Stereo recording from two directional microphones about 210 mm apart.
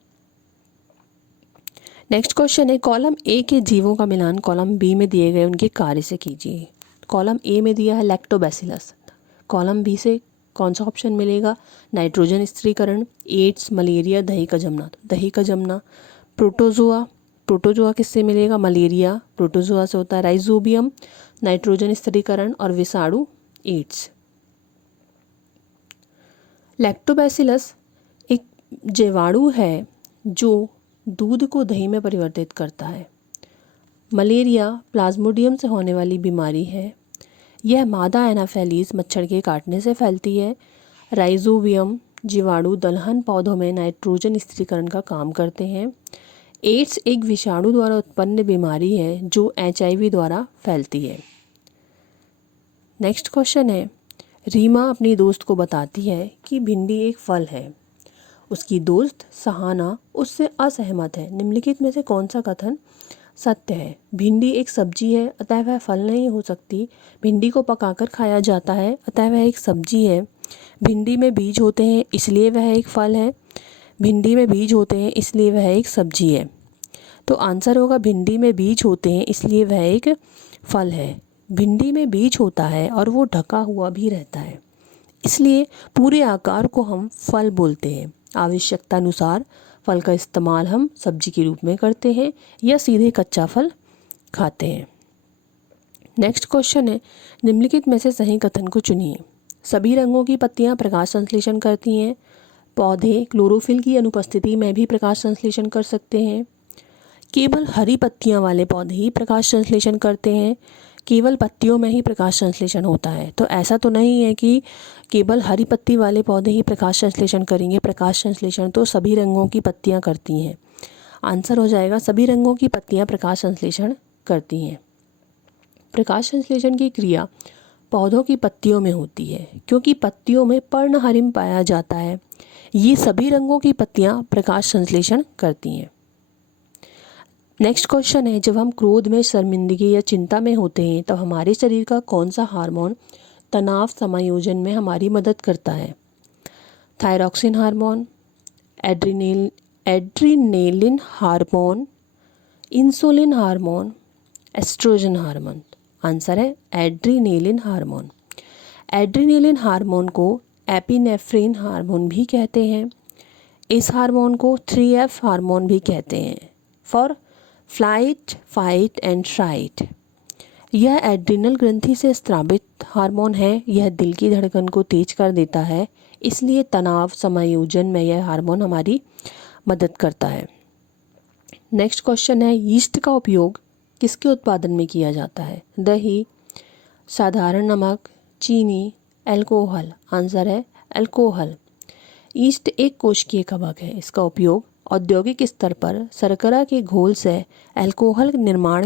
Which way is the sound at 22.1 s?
40° left (ahead or behind).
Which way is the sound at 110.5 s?
50° left (ahead or behind).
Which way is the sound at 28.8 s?
35° left (ahead or behind).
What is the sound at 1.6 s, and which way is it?
A woman's voice, 50° left (ahead or behind).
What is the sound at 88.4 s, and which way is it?
A woman's voice, 40° left (ahead or behind).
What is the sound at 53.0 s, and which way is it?
Speech, 45° left (ahead or behind).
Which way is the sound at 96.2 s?
50° left (ahead or behind).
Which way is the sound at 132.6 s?
45° left (ahead or behind).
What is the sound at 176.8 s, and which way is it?
Speech, 40° left (ahead or behind).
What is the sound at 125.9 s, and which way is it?
Speech, 35° left (ahead or behind).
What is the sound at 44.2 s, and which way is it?
Speech, 40° left (ahead or behind).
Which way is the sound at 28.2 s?
40° left (ahead or behind).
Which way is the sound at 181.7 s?
40° left (ahead or behind).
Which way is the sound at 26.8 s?
40° left (ahead or behind).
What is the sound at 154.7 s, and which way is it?
A woman's voice, 40° left (ahead or behind).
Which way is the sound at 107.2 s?
50° left (ahead or behind).